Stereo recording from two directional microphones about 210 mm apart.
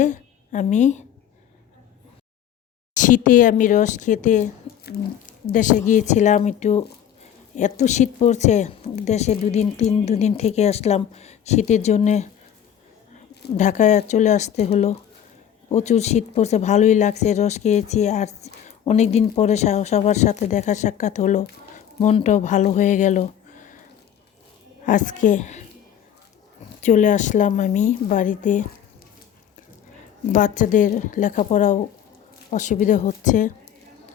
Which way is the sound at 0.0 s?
35° left (ahead or behind).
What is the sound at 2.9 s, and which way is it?
Speech, 40° left (ahead or behind).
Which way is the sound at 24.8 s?
40° left (ahead or behind).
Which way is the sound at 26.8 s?
35° left (ahead or behind).